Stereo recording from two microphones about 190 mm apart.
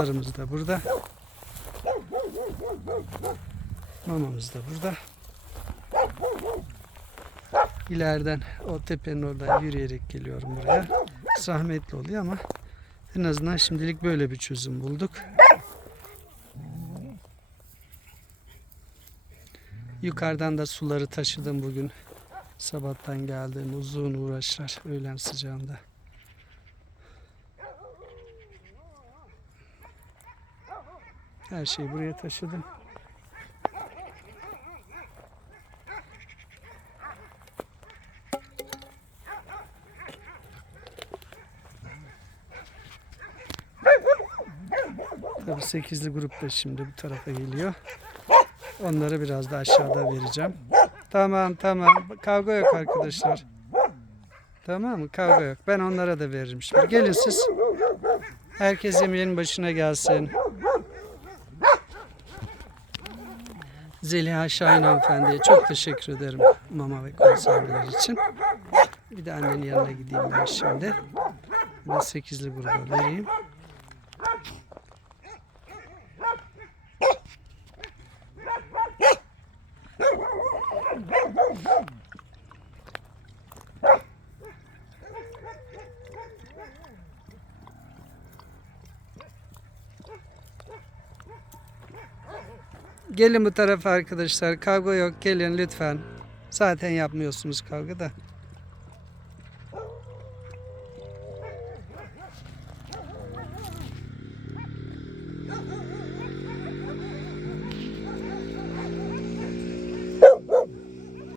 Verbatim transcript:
Arımız da burada. Mamamız da burada. İleriden o tepenin oradan yürüyerek geliyorum buraya. Zahmetli oluyor ama en azından şimdilik böyle bir çözüm bulduk. Yukarıdan da suları taşıdım bugün. Sabahtan geldim. Uzun uğraşlar öğlen sıcağında. Her şeyi buraya taşıdım. Tabii sekizli grup da şimdi bu tarafa geliyor. Onları biraz da aşağıda vereceğim. Tamam tamam. Kavga yok arkadaşlar. Tamam mı? Kavga yok. Ben onlara da veririm şimdi. Gelin siz. Herkes yemeğin başına gelsin. Zeliha Şahin hanımefendiye çok teşekkür ederim mama ve konserveler için. Bir de annenin yanına gideyim ben şimdi. Ben sekizli grubu vereyim. Gelin bu tarafa arkadaşlar. Kavga yok. Gelin lütfen. Zaten yapmıyorsunuz kavga da.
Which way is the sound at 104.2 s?
85° left.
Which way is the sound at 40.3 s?
65° left (ahead or behind).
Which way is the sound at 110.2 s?
5° right (ahead or behind).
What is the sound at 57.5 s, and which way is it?
Dog, 60° left (ahead or behind).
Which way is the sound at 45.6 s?
10° left (ahead or behind).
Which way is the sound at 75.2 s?
55° left (ahead or behind).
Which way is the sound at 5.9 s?
45° right (ahead or behind).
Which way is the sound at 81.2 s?
60° left (ahead or behind).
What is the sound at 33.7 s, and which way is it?
Dog, 50° left (ahead or behind).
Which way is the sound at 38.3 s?
20° left (ahead or behind).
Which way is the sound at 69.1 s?
Centre (ahead or behind).